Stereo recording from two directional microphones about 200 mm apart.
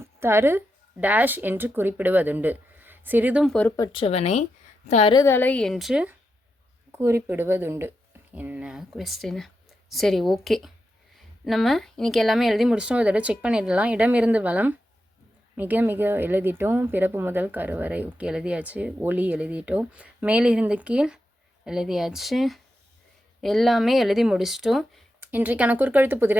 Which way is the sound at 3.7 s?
20° left (ahead or behind).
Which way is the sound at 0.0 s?
10° right (ahead or behind).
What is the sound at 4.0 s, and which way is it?
Speech, 30° left (ahead or behind).